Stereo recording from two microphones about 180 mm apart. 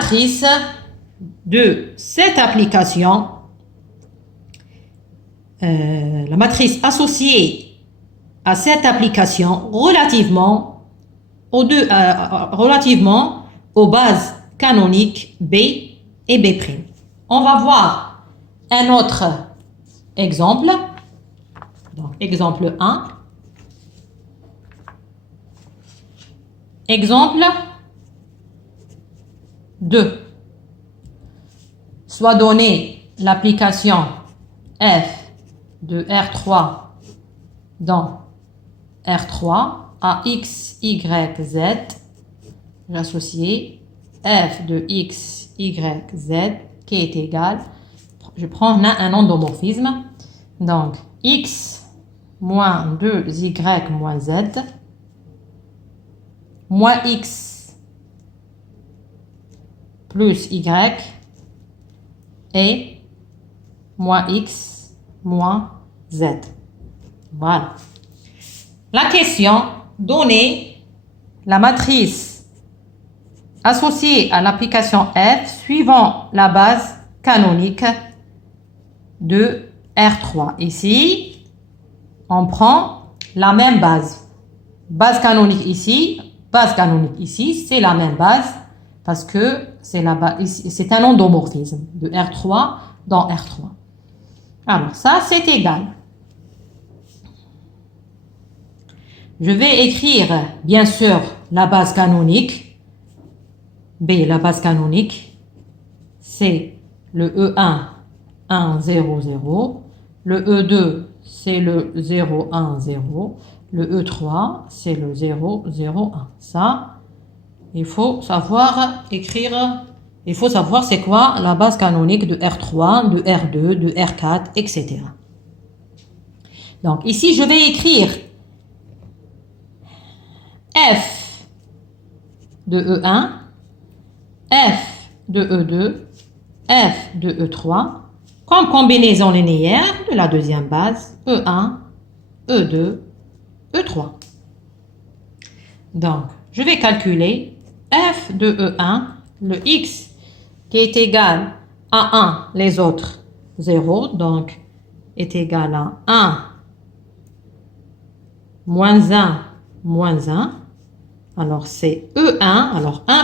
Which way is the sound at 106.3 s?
30° right (ahead or behind).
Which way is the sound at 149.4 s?
35° right (ahead or behind).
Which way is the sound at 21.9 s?
40° right (ahead or behind).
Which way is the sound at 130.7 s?
30° right (ahead or behind).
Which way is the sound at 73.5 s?
15° right (ahead or behind).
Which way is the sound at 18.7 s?
25° right (ahead or behind).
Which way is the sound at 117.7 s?
30° right (ahead or behind).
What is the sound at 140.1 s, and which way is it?
A woman's voice, 35° right (ahead or behind).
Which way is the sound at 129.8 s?
30° right (ahead or behind).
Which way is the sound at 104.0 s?
30° right (ahead or behind).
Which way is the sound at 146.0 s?
35° right (ahead or behind).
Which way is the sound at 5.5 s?
45° right (ahead or behind).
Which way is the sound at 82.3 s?
10° right (ahead or behind).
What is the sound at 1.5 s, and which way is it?
A woman's voice, 45° right (ahead or behind).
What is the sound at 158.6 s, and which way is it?
A woman's voice, 30° right (ahead or behind).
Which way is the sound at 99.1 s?
30° right (ahead or behind).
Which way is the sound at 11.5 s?
40° right (ahead or behind).